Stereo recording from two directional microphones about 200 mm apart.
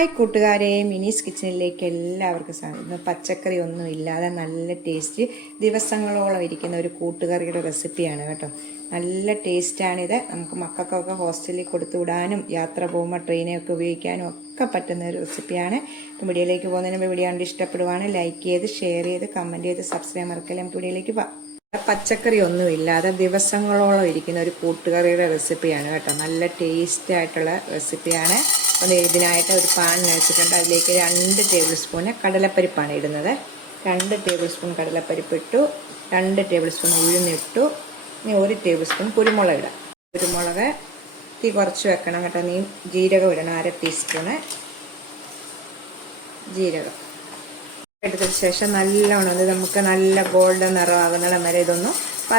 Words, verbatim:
Hi കൂട്ടുകാരെ, മിനീസ് കിച്ചണിലേക്ക് എല്ലാവർക്കും സ്വാഗതം. പച്ചക്കറി ഒന്നും ഇല്ലാതെ നല്ല ടേസ്റ്റ് ദിവസങ്ങളോളം ഇരിക്കുന്ന ഒരു കൂട്ടുകറിയുടെ റെസിപ്പിയാണ് കേട്ടോ. നല്ല ടേസ്റ്റാണിത്. നമുക്ക് മക്കൾക്കൊക്കെ ഹോസ്റ്റലിൽ കൊടുത്തു വിടാനും യാത്ര പോകുമ്പോൾ ട്രെയിനൊക്കെ ഉപയോഗിക്കാനും ഒക്കെ പറ്റുന്ന ഒരു റെസിപ്പിയാണ്. ഇപ്പം വീഡിയോയിലേക്ക് പോകുന്നതിന് മുമ്പ് വീഡിയോ കണ്ട് ഇഷ്ടപ്പെടുവാണ് ലൈക്ക് ചെയ്ത് ഷെയർ ചെയ്ത് കമൻറ്റ് ചെയ്ത് സബ്സ്ക്രൈബ് മറക്കല്ലേ. നമുക്ക് വീഡിയോയിലേക്ക് പോകാം. പച്ചക്കറി ഒന്നും ഇല്ലാതെ ദിവസങ്ങളോളം ഇരിക്കുന്ന ഒരു കൂട്ടുകറിയുടെ റെസിപ്പിയാണ് കേട്ടോ. നല്ല ടേസ്റ്റ് ആയിട്ടുള്ള റെസിപ്പിയാണ്. അപ്പോൾ ഇതിനായിട്ട് ഒരു പാൻ വെച്ചിട്ടുണ്ട്. അതിലേക്ക് രണ്ട് ടേബിൾ സ്പൂണ് കടലപ്പരിപ്പാണ് ഇടുന്നത്. രണ്ട് ടേബിൾ സ്പൂൺ കടലപ്പരിപ്പ് ഇട്ടു. രണ്ട് ടേബിൾ സ്പൂൺ ഉഴുന്നിട്ടു. ഇനി ഒരു ടേബിൾ സ്പൂൺ കുരുമുളക് ഇടാം. കുരുമുളക് തീ കുറച്ച് വെക്കണം കേട്ടോ. നീ ജീരകം ഇടണം, അര ടീസ്പൂണ് ജീരകം എടുത്തതിന് ശേഷം നല്ലോണം അത് നമുക്ക് നല്ല ഗോൾഡൻ നിറമാകുന്നിടം വരെ ഇതൊന്ന്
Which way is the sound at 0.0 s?
45° right (ahead or behind).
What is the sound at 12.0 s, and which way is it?
A woman's voice, 45° right (ahead or behind).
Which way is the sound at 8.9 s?
45° right (ahead or behind).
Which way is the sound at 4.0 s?
45° right (ahead or behind).